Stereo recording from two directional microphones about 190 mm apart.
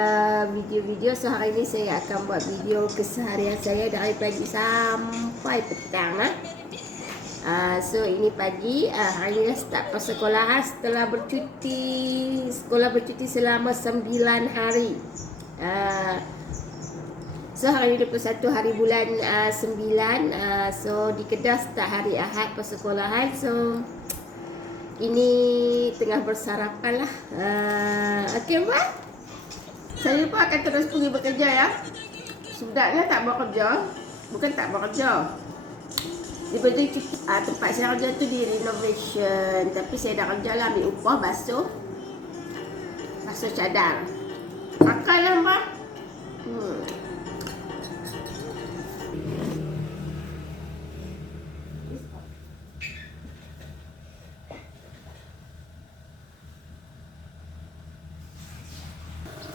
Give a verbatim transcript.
video-video sehari ini saya akan buat video keseharian saya dari pagi sampai petang. Uh, so ini pagi, uh, hari ini start persekolahan setelah bercuti, sekolah bercuti selama sembilan hari. Uh, so hari ini dua puluh satu hari bulan uh, sembilan. Uh, so di Kedah start hari Ahad persekolahan. So ini tengah bersarapan lah. Uh, okay, buat. Saya pun akan terus pergi bekerja ya. Sebenarnya tak bekerja, bukan tak bekerja. Diberi uh, tempat saya kerja tu di renovation, tapi saya dah kerja lah ambil upah basuh, basuh cadar. Makan lah mbak. Hmm.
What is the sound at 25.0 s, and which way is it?
A woman's voice, 15° right (ahead or behind).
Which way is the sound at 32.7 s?
15° right (ahead or behind).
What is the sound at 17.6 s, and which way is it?
A woman's voice, 20° right (ahead or behind).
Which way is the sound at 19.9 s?
20° right (ahead or behind).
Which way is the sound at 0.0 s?
15° right (ahead or behind).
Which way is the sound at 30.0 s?
15° right (ahead or behind).